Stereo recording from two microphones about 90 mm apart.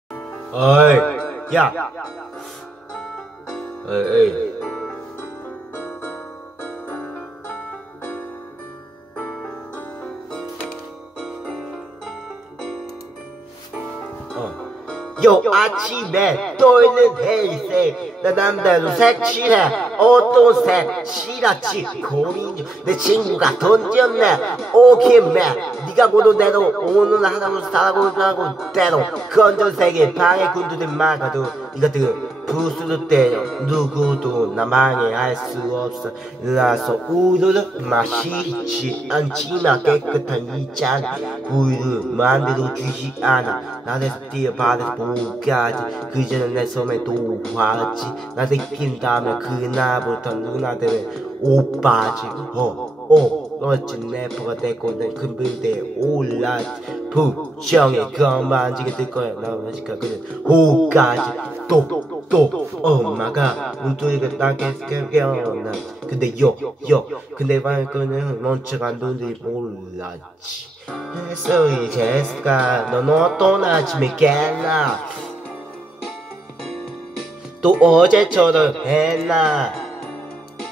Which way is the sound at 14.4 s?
10° left (ahead or behind).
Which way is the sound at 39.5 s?
10° left (ahead or behind).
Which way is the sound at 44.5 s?
Centre (ahead or behind).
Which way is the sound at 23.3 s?
5° right (ahead or behind).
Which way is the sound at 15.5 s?
5° right (ahead or behind).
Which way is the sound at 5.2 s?
25° left (ahead or behind).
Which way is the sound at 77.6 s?
10° right (ahead or behind).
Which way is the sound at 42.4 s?
10° left (ahead or behind).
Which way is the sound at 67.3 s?
10° right (ahead or behind).